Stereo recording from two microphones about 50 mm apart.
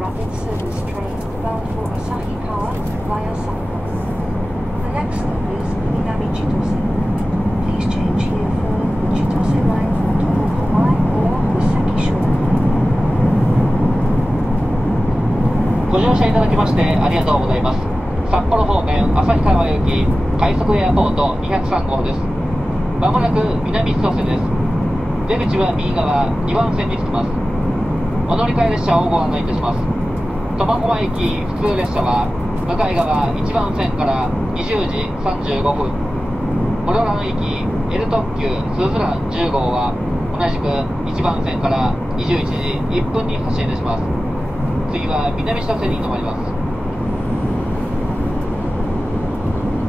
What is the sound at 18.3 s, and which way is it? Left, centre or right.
Speech, right.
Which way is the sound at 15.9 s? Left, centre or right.
Centre.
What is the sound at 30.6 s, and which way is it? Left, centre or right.
Speech, centre.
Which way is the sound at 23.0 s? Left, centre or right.
Centre.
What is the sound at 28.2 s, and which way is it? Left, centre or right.
Speech, centre.